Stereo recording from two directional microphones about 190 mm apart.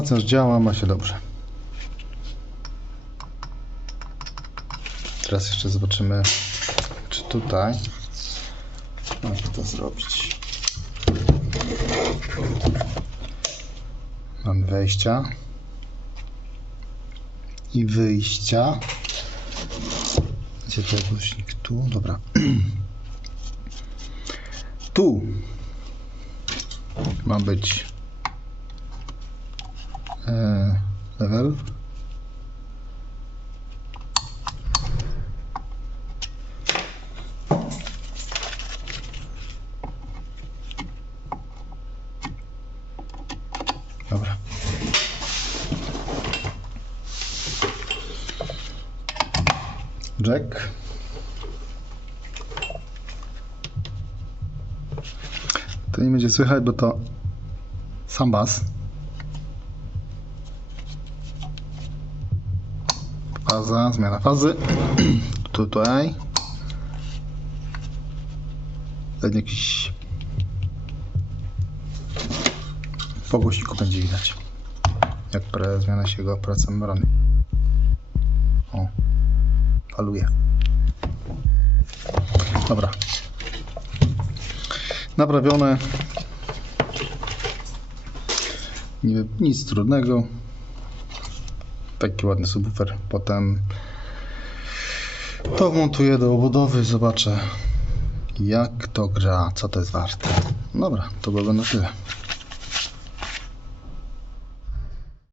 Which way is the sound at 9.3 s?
15° right (ahead or behind).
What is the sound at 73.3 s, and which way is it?
Speech, 15° right (ahead or behind).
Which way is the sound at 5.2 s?
Centre (ahead or behind).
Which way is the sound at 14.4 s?
5° right (ahead or behind).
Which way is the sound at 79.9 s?
10° right (ahead or behind).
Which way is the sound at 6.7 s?
5° right (ahead or behind).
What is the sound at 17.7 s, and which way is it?
Speech, 5° left (ahead or behind).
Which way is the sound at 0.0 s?
5° left (ahead or behind).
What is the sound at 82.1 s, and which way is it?
Patter, 10° right (ahead or behind).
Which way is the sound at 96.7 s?
Centre (ahead or behind).